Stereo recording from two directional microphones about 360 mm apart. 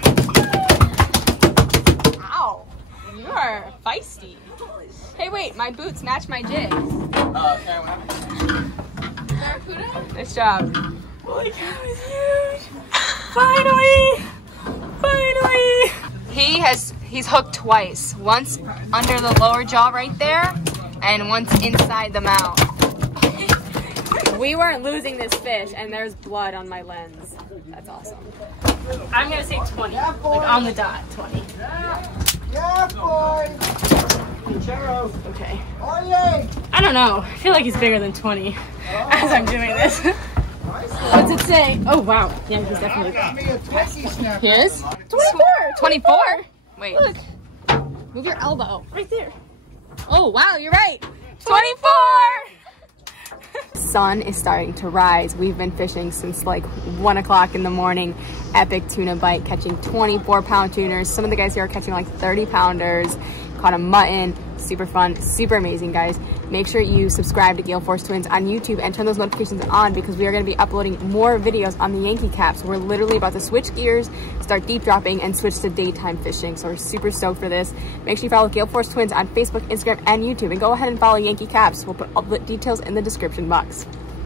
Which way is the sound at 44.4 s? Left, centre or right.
Centre.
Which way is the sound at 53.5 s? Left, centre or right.
Centre.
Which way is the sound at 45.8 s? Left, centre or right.
Centre.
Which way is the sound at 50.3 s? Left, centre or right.
Centre.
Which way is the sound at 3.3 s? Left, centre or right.
Centre.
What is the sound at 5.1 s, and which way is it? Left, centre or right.
A woman's voice, centre.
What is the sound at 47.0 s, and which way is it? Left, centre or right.
Speech, centre.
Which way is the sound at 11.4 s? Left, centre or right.
Centre.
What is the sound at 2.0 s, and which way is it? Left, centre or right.
Door, centre.